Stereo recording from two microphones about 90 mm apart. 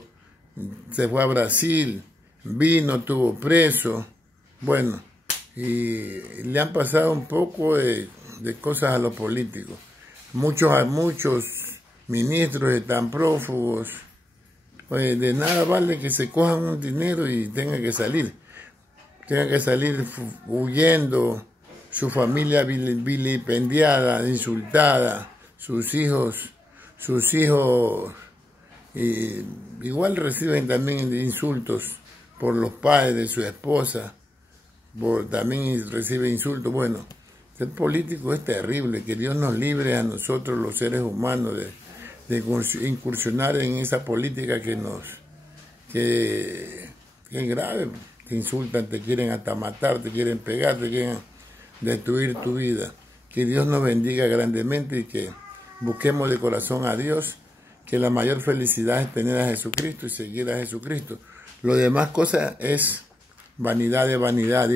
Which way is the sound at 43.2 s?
25° right (ahead or behind).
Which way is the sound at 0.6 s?
15° right (ahead or behind).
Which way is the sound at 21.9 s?
15° right (ahead or behind).